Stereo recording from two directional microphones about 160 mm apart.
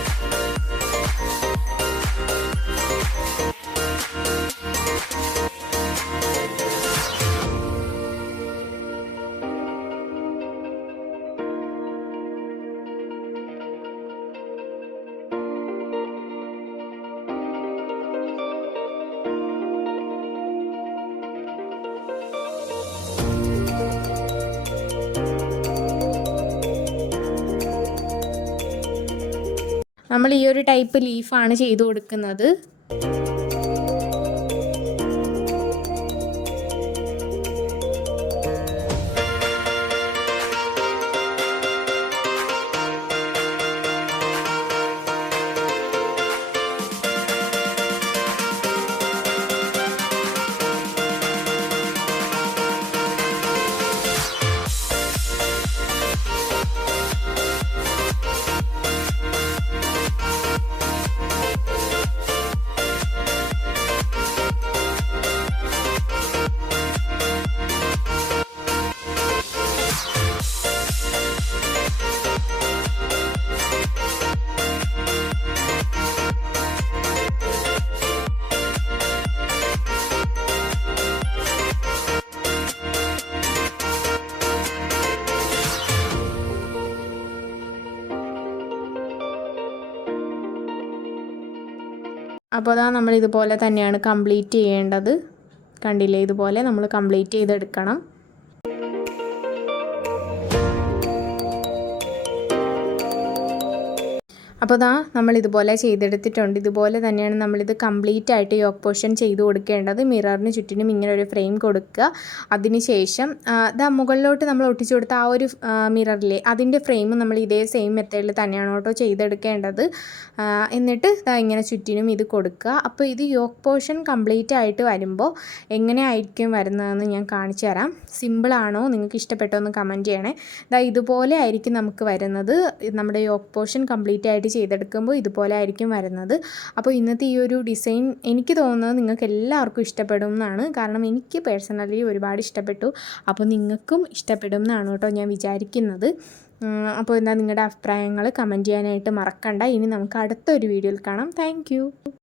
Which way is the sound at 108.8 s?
25° left (ahead or behind).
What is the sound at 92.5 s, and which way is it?
A woman's voice, 25° left (ahead or behind).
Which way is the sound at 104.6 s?
25° left (ahead or behind).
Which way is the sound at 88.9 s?
Centre (ahead or behind).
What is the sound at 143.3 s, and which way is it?
A woman's voice, 45° left (ahead or behind).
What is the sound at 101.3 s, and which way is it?
Music, centre (ahead or behind).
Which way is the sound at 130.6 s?
20° left (ahead or behind).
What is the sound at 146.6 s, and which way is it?
Speech, 15° left (ahead or behind).